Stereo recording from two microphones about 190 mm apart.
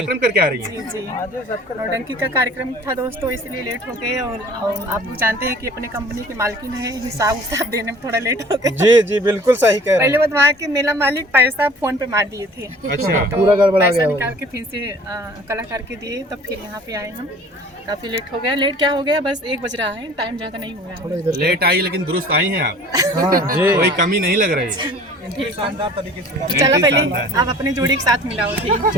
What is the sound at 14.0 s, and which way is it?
Speech, 10° right (ahead or behind).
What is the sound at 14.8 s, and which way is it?
Speech, 15° right (ahead or behind).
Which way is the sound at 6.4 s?
15° right (ahead or behind).